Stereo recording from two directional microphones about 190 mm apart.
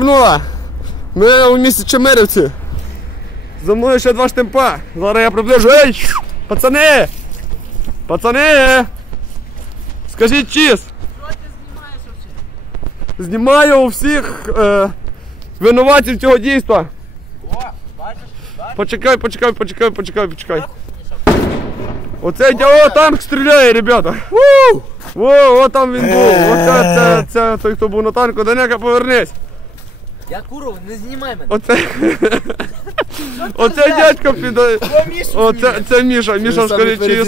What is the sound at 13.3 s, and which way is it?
Speech, 5° left (ahead or behind).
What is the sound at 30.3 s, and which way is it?
Speech, 15° left (ahead or behind).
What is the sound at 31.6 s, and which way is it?
Speech, centre (ahead or behind).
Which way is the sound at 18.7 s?
Centre (ahead or behind).